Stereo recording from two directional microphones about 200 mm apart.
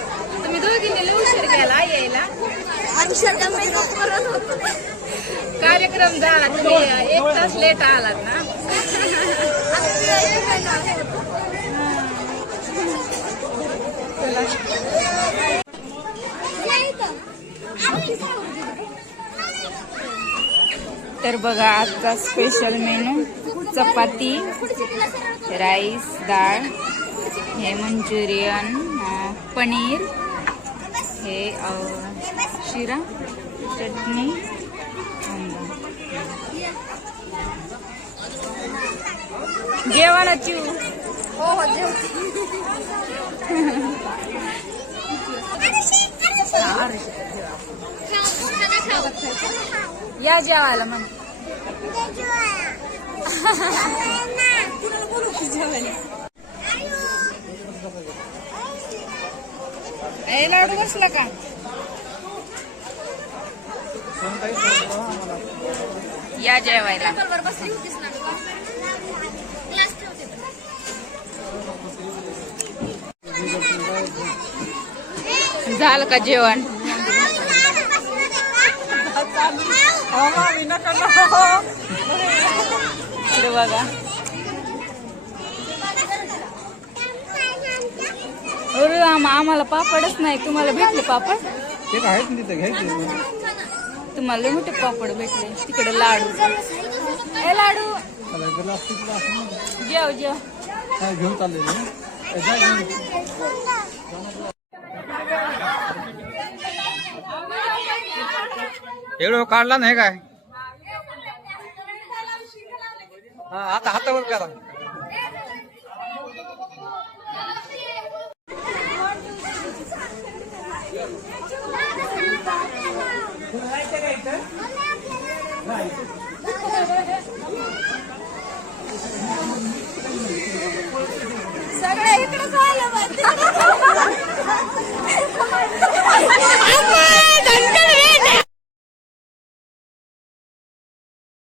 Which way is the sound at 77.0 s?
60° right (ahead or behind).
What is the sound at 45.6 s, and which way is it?
Children playing, 35° left (ahead or behind).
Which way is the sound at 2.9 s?
15° right (ahead or behind).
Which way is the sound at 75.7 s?
5° right (ahead or behind).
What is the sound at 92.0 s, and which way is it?
Speech, 35° left (ahead or behind).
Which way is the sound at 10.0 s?
10° left (ahead or behind).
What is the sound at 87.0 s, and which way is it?
Children playing, 40° right (ahead or behind).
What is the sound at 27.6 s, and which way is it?
A woman's voice, centre (ahead or behind).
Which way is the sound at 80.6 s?
15° left (ahead or behind).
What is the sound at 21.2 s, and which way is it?
Speech, 10° right (ahead or behind).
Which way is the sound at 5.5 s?
50° right (ahead or behind).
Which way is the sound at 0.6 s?
45° right (ahead or behind).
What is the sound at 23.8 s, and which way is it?
Speech, 10° right (ahead or behind).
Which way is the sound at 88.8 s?
5° right (ahead or behind).